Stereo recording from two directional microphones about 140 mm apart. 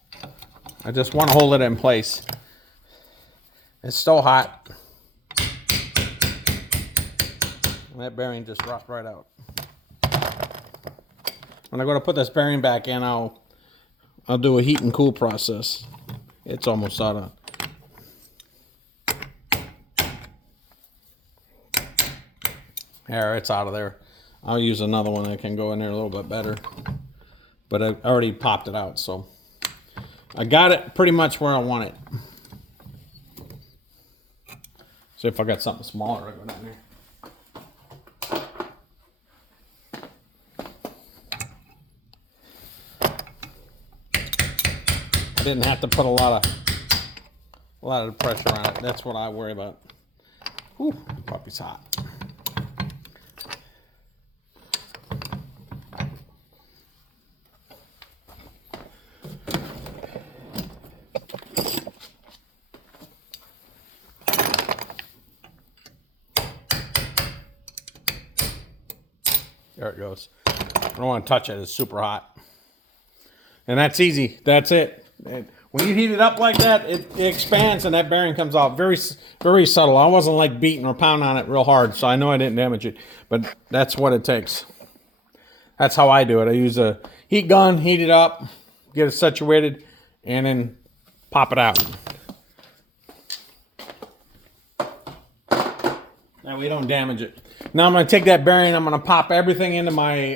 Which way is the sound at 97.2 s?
30° right (ahead or behind).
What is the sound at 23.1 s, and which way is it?
Speech, 20° left (ahead or behind).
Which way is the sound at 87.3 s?
5° left (ahead or behind).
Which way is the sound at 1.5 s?
Centre (ahead or behind).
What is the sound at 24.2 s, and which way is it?
Speech, 35° left (ahead or behind).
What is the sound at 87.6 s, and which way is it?
Speech, 30° left (ahead or behind).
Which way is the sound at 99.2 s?
35° left (ahead or behind).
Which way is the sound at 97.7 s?
35° right (ahead or behind).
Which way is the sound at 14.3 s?
40° left (ahead or behind).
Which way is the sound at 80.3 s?
55° left (ahead or behind).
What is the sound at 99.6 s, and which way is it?
Speech, 50° left (ahead or behind).